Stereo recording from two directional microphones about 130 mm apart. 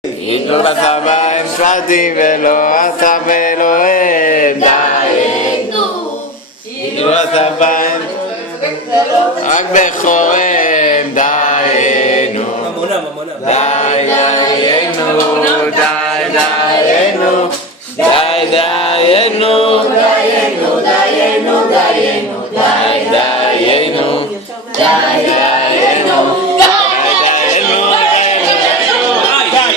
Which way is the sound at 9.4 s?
75° left (ahead or behind).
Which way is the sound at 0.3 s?
50° left (ahead or behind).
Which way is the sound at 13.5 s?
60° left (ahead or behind).